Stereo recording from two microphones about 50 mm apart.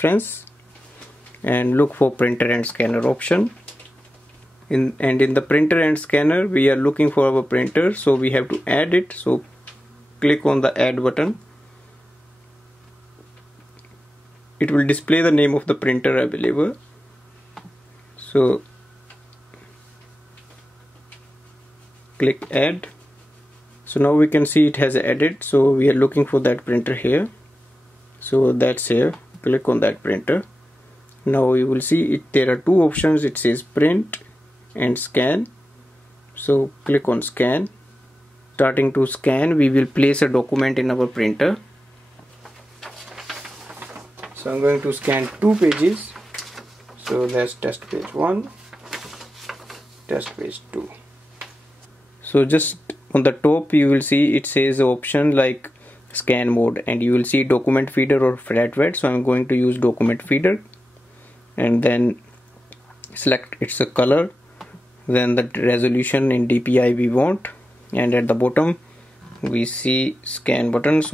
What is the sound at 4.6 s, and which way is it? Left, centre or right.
Speech, centre.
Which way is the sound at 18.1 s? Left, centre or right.
Left.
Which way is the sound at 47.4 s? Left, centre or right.
Right.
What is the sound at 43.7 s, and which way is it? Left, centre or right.
Printer, right.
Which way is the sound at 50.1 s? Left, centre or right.
Right.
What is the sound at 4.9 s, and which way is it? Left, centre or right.
Speech, left.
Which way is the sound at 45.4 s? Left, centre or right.
Centre.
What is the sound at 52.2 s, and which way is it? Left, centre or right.
Speech, left.